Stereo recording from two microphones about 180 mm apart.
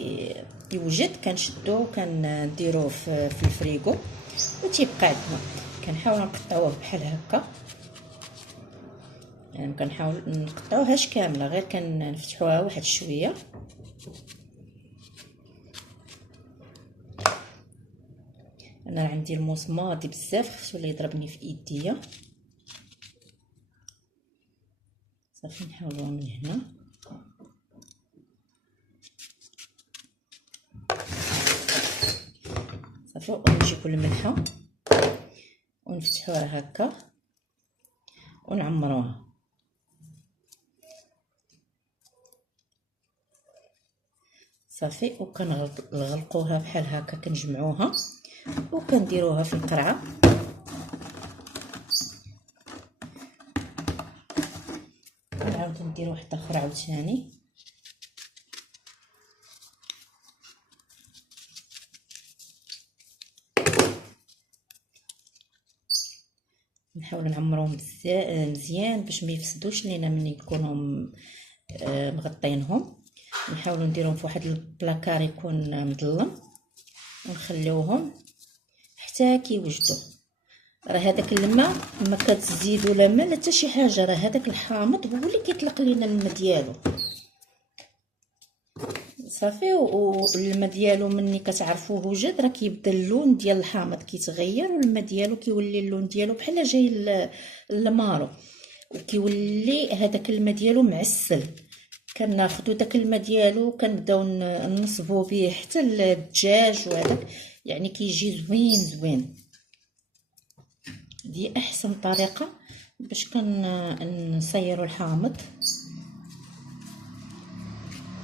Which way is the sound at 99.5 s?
40° right (ahead or behind).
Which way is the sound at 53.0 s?
10° left (ahead or behind).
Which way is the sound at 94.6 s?
45° right (ahead or behind).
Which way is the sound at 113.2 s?
35° right (ahead or behind).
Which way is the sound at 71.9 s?
35° right (ahead or behind).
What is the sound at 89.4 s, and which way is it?
Speech, 35° right (ahead or behind).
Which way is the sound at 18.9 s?
45° right (ahead or behind).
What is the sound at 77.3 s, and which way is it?
Speech, 40° right (ahead or behind).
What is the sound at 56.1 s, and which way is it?
Speech, 35° right (ahead or behind).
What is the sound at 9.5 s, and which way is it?
A woman's voice, 40° right (ahead or behind).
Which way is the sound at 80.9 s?
35° right (ahead or behind).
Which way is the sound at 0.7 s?
40° right (ahead or behind).